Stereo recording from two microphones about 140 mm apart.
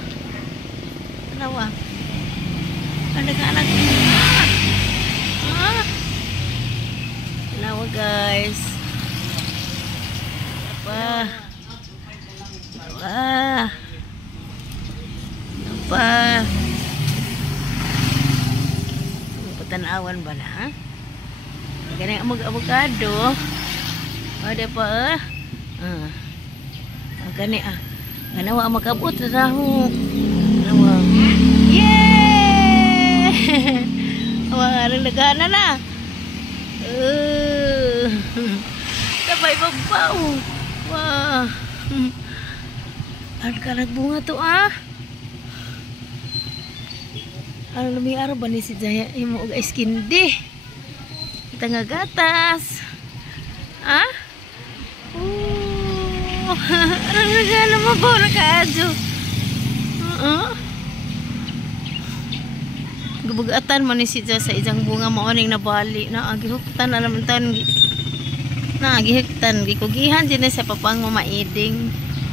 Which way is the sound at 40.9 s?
Centre (ahead or behind).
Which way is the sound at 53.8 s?
5° right (ahead or behind).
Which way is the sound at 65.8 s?
5° right (ahead or behind).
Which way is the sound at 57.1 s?
5° right (ahead or behind).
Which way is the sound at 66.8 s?
10° right (ahead or behind).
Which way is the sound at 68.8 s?
15° right (ahead or behind).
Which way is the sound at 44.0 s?
20° left (ahead or behind).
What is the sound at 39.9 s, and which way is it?
Speech, 20° left (ahead or behind).